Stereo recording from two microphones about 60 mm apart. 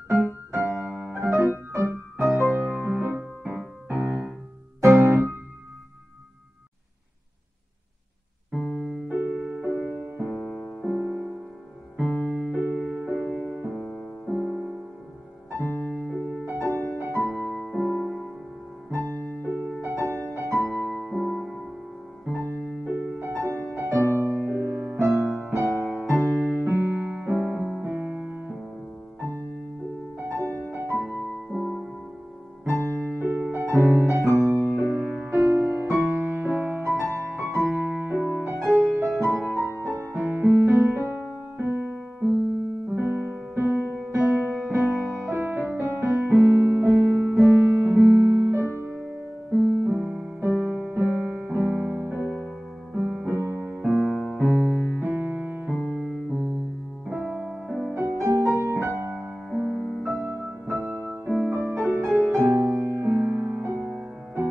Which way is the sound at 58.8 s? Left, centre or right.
Right.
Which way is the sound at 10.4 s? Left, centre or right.
Centre.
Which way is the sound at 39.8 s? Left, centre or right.
Right.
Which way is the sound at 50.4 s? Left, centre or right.
Right.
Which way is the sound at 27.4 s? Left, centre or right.
Centre.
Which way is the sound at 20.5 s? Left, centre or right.
Centre.